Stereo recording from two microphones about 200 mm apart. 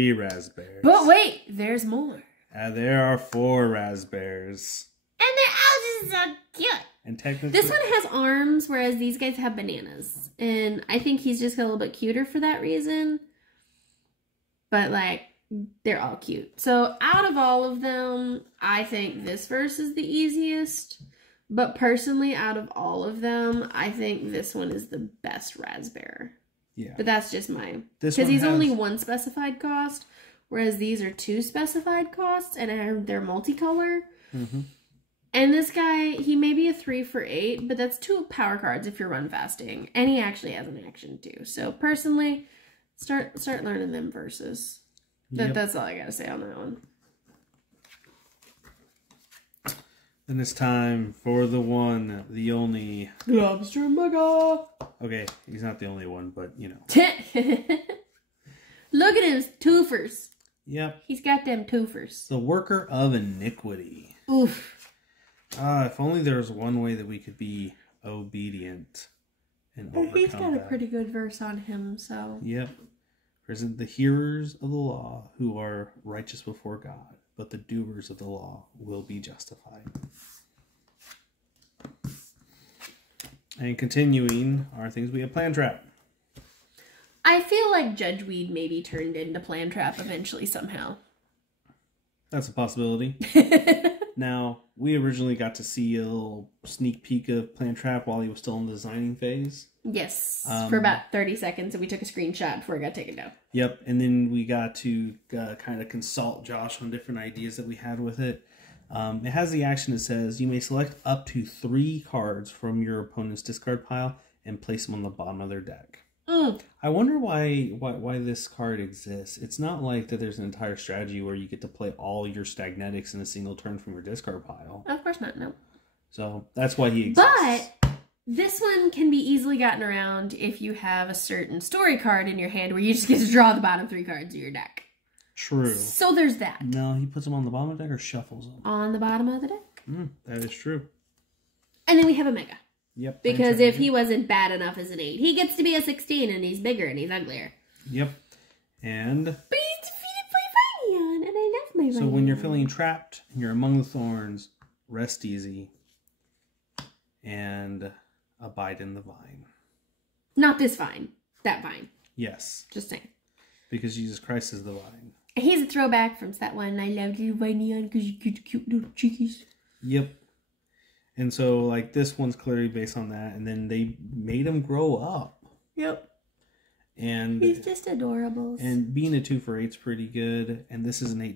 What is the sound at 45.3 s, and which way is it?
A woman's voice, 50° right (ahead or behind).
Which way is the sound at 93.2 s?
55° right (ahead or behind).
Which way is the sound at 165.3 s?
55° right (ahead or behind).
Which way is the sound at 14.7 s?
50° right (ahead or behind).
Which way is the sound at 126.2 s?
40° left (ahead or behind).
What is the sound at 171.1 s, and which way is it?
Speech, 50° left (ahead or behind).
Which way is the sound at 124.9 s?
55° right (ahead or behind).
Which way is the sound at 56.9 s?
55° right (ahead or behind).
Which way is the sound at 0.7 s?
55° right (ahead or behind).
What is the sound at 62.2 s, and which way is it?
Speech, 45° left (ahead or behind).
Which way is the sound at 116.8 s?
45° left (ahead or behind).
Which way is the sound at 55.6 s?
55° left (ahead or behind).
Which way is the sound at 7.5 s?
50° right (ahead or behind).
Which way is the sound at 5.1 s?
55° right (ahead or behind).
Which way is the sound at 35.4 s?
50° right (ahead or behind).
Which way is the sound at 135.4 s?
50° left (ahead or behind).